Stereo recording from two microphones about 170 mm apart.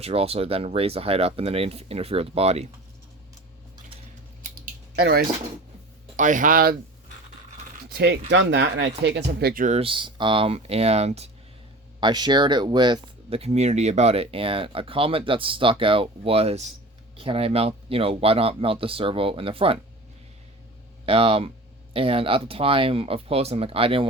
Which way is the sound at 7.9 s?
80° right.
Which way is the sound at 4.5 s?
65° right (ahead or behind).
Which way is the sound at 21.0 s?
30° right (ahead or behind).